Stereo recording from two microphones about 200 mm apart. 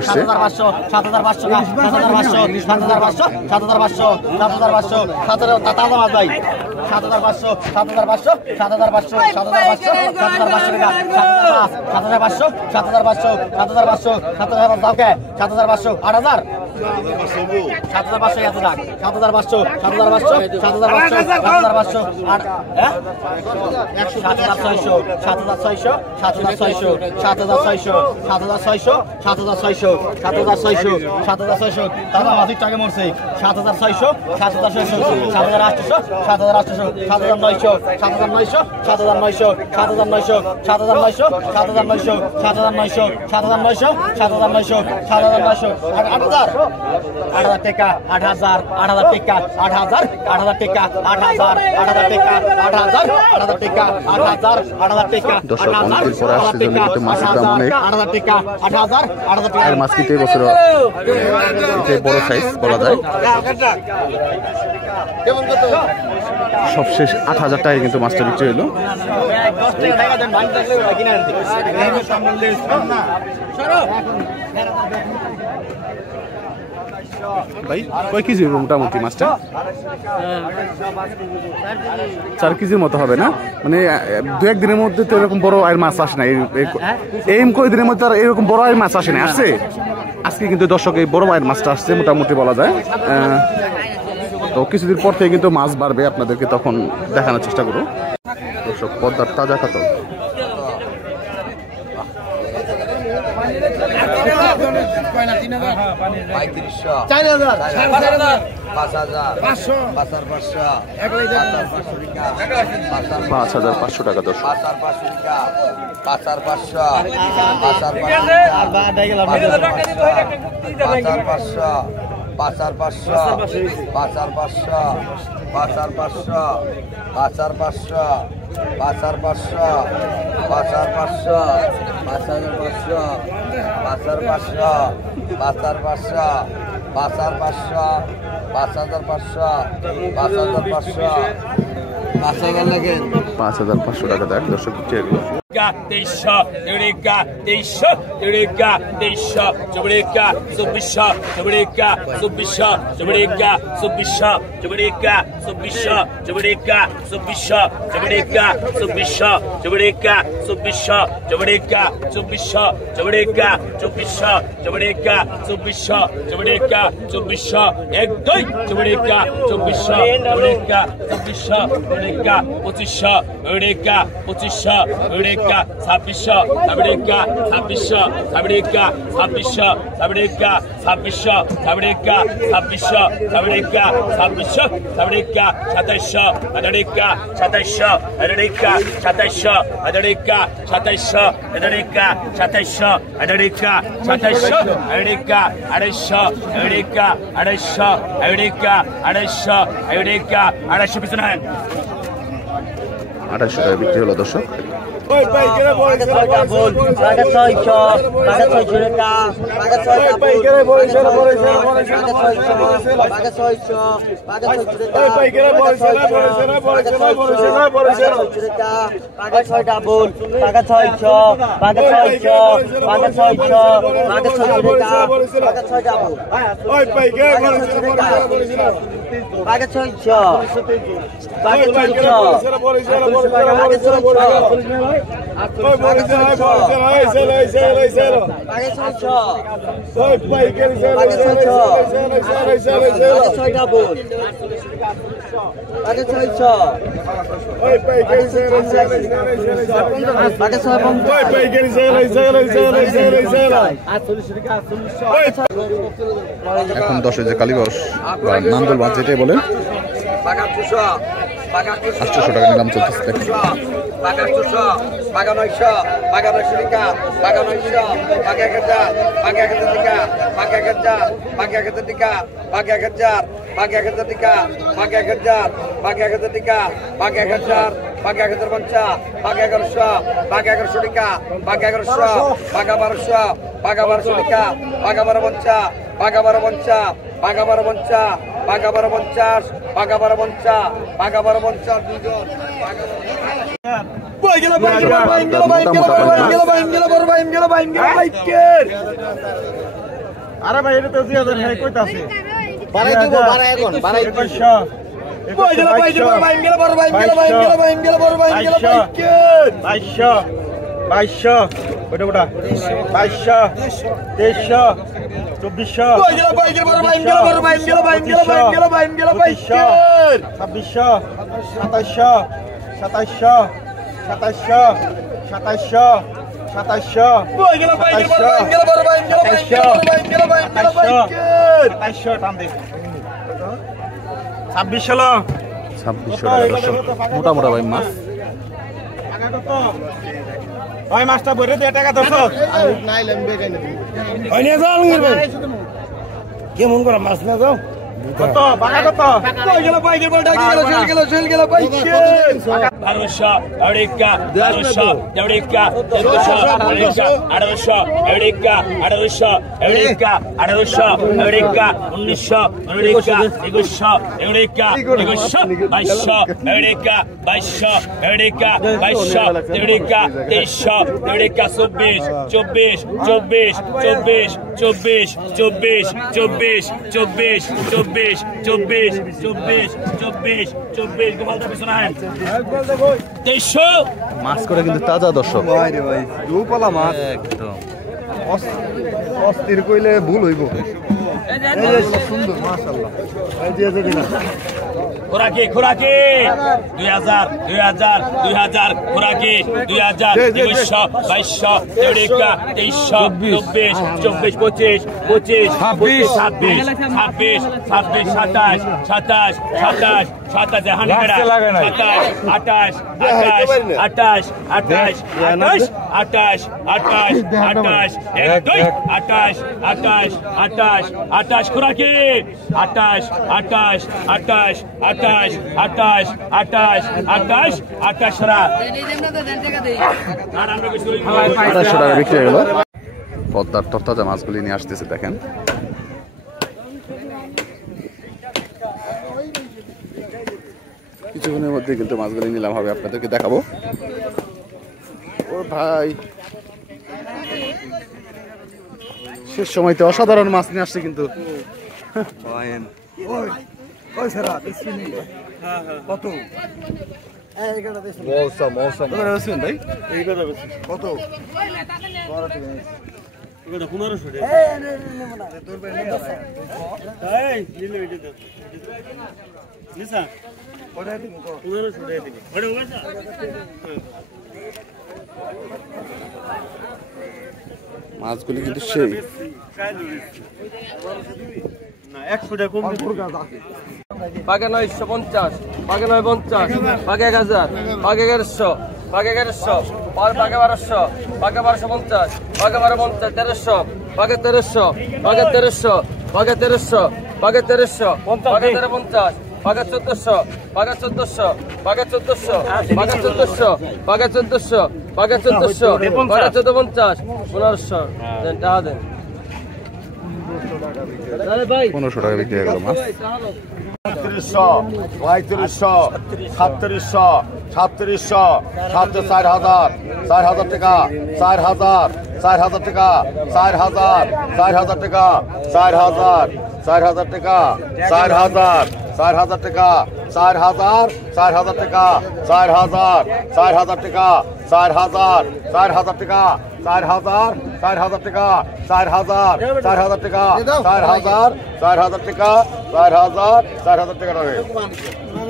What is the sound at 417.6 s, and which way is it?
A man's voice, 45° right (ahead or behind).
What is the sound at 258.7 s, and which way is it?
Speech, 15° right (ahead or behind).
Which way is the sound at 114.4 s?
25° left (ahead or behind).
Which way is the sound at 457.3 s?
20° right (ahead or behind).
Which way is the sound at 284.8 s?
5° left (ahead or behind).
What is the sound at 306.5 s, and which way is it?
A man's voice, 25° right (ahead or behind).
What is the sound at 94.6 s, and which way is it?
Speech, 5° right (ahead or behind).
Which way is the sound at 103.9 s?
55° right (ahead or behind).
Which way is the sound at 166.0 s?
25° left (ahead or behind).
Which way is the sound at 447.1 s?
50° left (ahead or behind).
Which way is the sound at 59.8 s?
15° left (ahead or behind).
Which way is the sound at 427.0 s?
30° right (ahead or behind).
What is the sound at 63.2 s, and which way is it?
Speech, 25° left (ahead or behind).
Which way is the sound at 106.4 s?
25° left (ahead or behind).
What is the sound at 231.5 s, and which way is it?
A man's voice, 40° right (ahead or behind).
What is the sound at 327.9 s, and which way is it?
Speech, 15° left (ahead or behind).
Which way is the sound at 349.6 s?
35° right (ahead or behind).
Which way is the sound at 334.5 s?
5° left (ahead or behind).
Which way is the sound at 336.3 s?
40° right (ahead or behind).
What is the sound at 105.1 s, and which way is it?
Speech, 55° right (ahead or behind).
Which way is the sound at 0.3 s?
30° left (ahead or behind).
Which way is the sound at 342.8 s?
20° left (ahead or behind).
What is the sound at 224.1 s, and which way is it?
A man's voice, 5° right (ahead or behind).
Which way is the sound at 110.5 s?
50° left (ahead or behind).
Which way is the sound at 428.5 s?
40° right (ahead or behind).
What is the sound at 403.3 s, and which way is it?
A man's voice, 30° right (ahead or behind).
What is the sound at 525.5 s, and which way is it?
Speech, centre (ahead or behind).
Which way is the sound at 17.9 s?
25° left (ahead or behind).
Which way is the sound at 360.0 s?
15° right (ahead or behind).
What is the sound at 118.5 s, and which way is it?
A man's voice, 45° right (ahead or behind).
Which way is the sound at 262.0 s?
15° right (ahead or behind).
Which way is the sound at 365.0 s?
25° right (ahead or behind).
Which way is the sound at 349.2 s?
10° right (ahead or behind).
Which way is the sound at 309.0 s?
25° right (ahead or behind).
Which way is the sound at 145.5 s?
15° left (ahead or behind).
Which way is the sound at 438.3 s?
40° left (ahead or behind).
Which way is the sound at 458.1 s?
40° left (ahead or behind).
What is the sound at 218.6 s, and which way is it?
Speech, 15° left (ahead or behind).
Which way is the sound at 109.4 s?
50° right (ahead or behind).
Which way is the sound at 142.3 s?
30° left (ahead or behind).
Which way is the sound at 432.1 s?
25° left (ahead or behind).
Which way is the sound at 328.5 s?
30° right (ahead or behind).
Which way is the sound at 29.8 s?
15° left (ahead or behind).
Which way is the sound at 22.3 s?
30° left (ahead or behind).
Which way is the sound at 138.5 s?
25° left (ahead or behind).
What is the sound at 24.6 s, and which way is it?
A man's voice, 30° left (ahead or behind).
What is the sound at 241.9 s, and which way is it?
A man's voice, 40° right (ahead or behind).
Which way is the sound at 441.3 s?
20° right (ahead or behind).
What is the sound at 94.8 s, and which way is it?
Speech, 5° right (ahead or behind).